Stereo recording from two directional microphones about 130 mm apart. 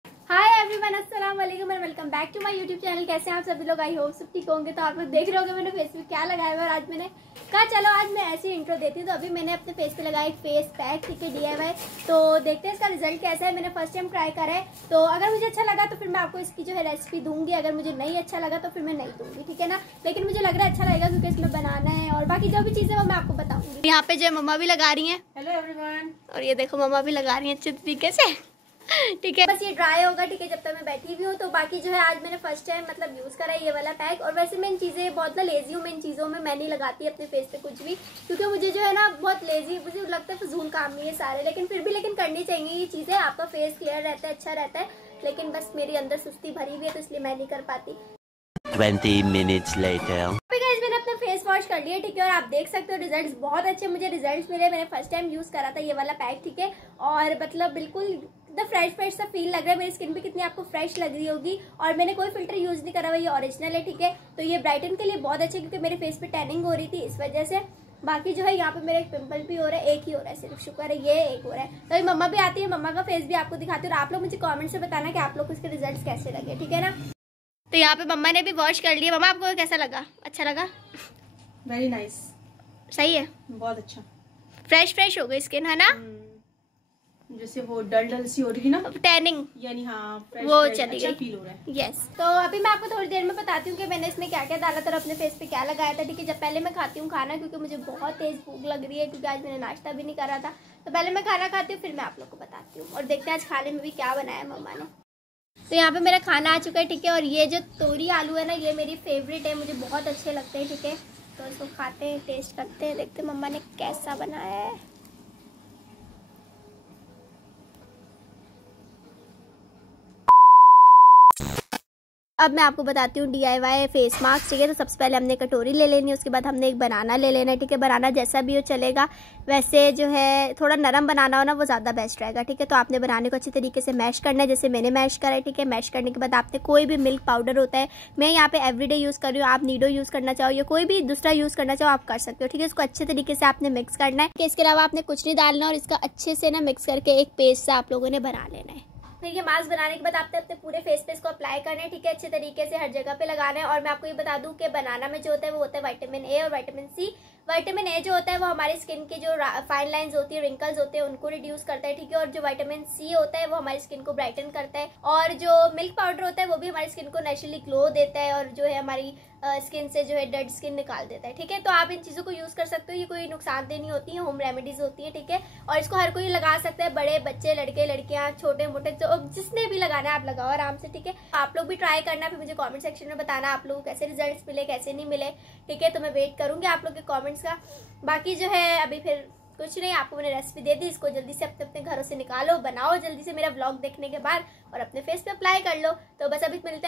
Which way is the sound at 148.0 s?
55° left (ahead or behind).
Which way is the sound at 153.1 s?
10° right (ahead or behind).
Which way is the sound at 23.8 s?
5° left (ahead or behind).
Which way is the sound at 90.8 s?
10° right (ahead or behind).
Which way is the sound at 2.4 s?
25° right (ahead or behind).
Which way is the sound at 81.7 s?
35° right (ahead or behind).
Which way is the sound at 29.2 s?
Centre (ahead or behind).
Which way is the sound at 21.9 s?
30° right (ahead or behind).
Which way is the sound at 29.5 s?
10° right (ahead or behind).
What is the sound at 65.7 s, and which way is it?
A woman's voice, 15° right (ahead or behind).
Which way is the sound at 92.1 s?
5° right (ahead or behind).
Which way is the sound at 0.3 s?
10° right (ahead or behind).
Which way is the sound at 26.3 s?
Centre (ahead or behind).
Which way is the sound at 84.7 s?
20° right (ahead or behind).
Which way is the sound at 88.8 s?
10° right (ahead or behind).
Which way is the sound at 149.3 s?
10° right (ahead or behind).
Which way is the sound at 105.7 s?
5° right (ahead or behind).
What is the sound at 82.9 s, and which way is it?
A child's voice, 20° right (ahead or behind).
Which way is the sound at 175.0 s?
5° right (ahead or behind).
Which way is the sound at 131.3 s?
15° left (ahead or behind).